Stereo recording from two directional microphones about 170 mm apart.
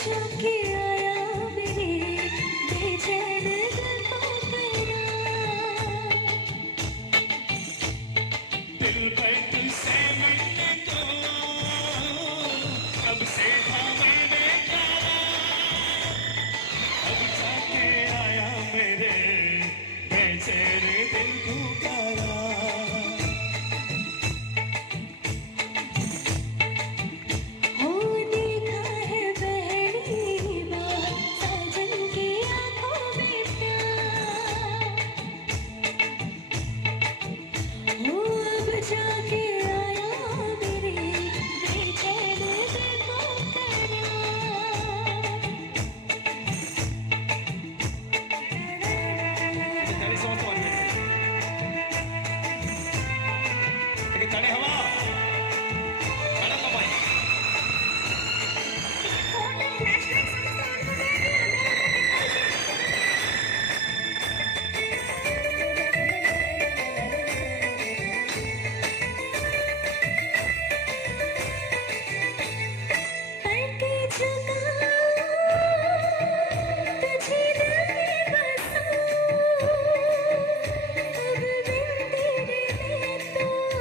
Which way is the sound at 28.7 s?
30° left (ahead or behind).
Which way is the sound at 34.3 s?
35° left (ahead or behind).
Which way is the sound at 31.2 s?
35° left (ahead or behind).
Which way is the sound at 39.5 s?
30° left (ahead or behind).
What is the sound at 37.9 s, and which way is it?
Music, 30° left (ahead or behind).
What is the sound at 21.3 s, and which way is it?
Music, 20° left (ahead or behind).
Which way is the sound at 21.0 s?
35° left (ahead or behind).